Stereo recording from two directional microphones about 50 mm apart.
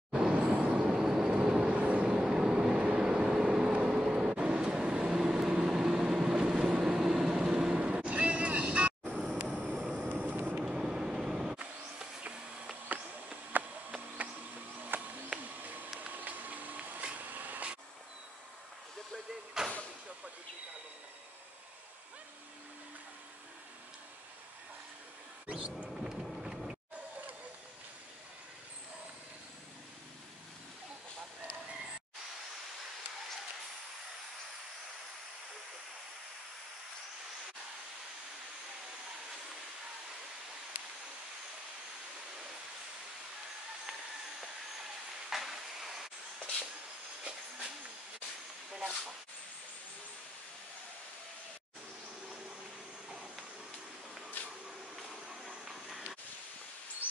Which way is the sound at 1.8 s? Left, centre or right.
Right.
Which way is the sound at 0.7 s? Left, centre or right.
Centre.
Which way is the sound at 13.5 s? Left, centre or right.
Right.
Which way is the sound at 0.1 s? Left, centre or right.
Centre.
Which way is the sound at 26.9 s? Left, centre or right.
Right.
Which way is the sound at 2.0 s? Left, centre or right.
Centre.